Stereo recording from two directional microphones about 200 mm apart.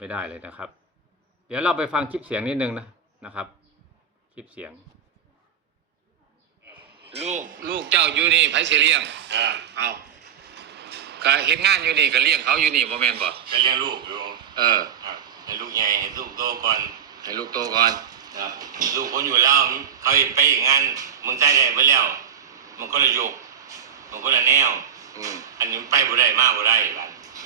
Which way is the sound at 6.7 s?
25° right (ahead or behind).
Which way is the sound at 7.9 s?
60° right (ahead or behind).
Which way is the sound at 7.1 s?
35° right (ahead or behind).